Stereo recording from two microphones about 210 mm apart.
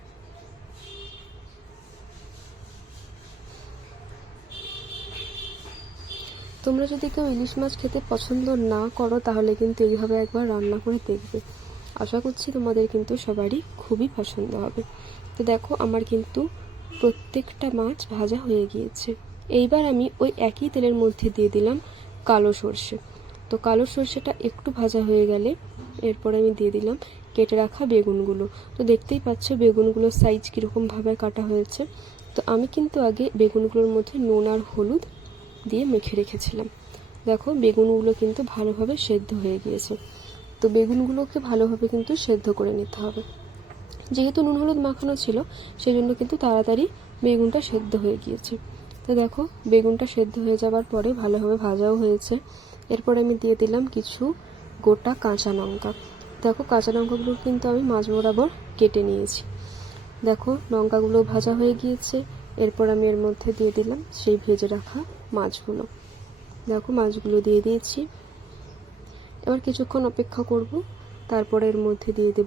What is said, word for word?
তোমরা যদি কেউ ইলিশ মাছ খেতে পছন্দ না করো তাহলে কিন্তু এইভাবে একবার রান্না করে দেখবে, আশা করছি তোমাদের কিন্তু সবারই খুবই পছন্দ হবে। তো দেখো আমার কিন্তু প্রত্যেকটা মাছ ভাজা হয়ে গিয়েছে। এইবার আমি ওই একই তেলের মধ্যে দিয়ে দিলাম কালো সর্ষে। তো কালো সর্ষেটা একটু ভাজা হয়ে গেলে এরপর আমি দিয়ে দিলাম কেটে রাখা বেগুনগুলো। তো দেখতেই পাচ্ছ বেগুনগুলোর সাইজ কীরকমভাবে কাটা হয়েছে। তো আমি কিন্তু আগে বেগুনগুলোর মধ্যে নুন আর হলুদ দিয়ে মেখে রেখেছিলাম। দেখো বেগুনগুলো কিন্তু ভালোভাবে সেদ্ধ হয়ে গিয়েছে। তো বেগুনগুলোকে ভালোভাবে কিন্তু সেদ্ধ করে নিতে হবে। যেহেতু নুন হলুদ মাখানো ছিল সেই জন্য কিন্তু তাড়াতাড়ি বেগুনটা সেদ্ধ হয়ে গিয়েছে। তো দেখো বেগুনটা সেদ্ধ হয়ে যাবার পরে ভালোভাবে ভাজাও হয়েছে। এরপরে আমি দিয়ে দিলাম কিছু গোটা কাঁচা লঙ্কা। দেখো কাঁচা লঙ্কাগুলো কিন্তু আমি মাছ বরাবর কেটে নিয়েছি। দেখো লঙ্কাগুলো ভাজা হয়ে গিয়েছে। এরপর আমি এর মধ্যে দিয়ে দিলাম সেই ভেজে রাখা মাছগুলো। দেখো মাছগুলো দিয়ে দিয়েছি। এবার কিছুক্ষণ অপেক্ষা করব, তারপরে এর মধ্যে দিয়ে দেব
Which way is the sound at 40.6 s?
20° right (ahead or behind).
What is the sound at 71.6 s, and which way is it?
Speech, 10° right (ahead or behind).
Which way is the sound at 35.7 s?
30° right (ahead or behind).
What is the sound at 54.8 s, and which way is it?
Speech, 20° right (ahead or behind).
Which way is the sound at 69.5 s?
25° right (ahead or behind).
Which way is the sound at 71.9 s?
25° right (ahead or behind).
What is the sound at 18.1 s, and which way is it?
A woman's voice, 30° right (ahead or behind).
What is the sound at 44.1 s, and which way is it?
A woman's voice, 20° right (ahead or behind).